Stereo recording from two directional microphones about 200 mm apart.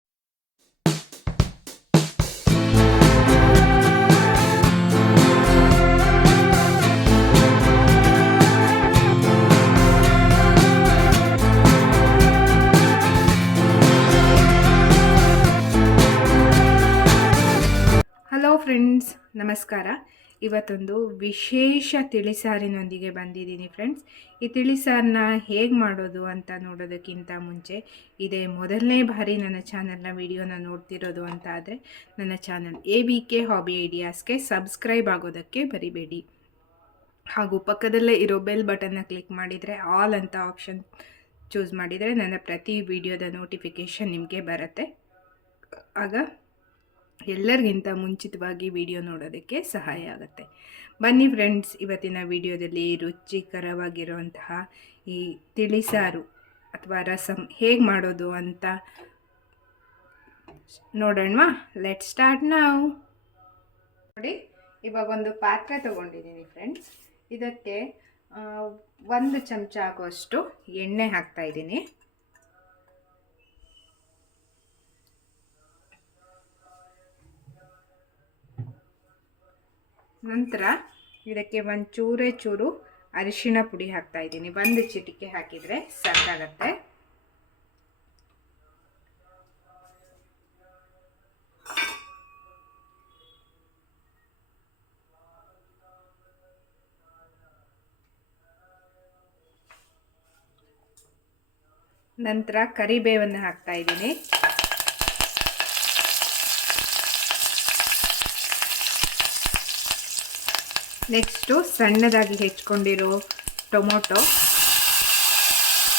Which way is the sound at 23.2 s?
60° left (ahead or behind).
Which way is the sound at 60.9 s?
60° left (ahead or behind).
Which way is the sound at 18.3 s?
60° left (ahead or behind).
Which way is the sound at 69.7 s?
60° left (ahead or behind).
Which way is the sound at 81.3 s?
55° left (ahead or behind).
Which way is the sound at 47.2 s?
60° left (ahead or behind).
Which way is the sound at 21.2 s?
60° left (ahead or behind).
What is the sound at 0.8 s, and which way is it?
Music, centre (ahead or behind).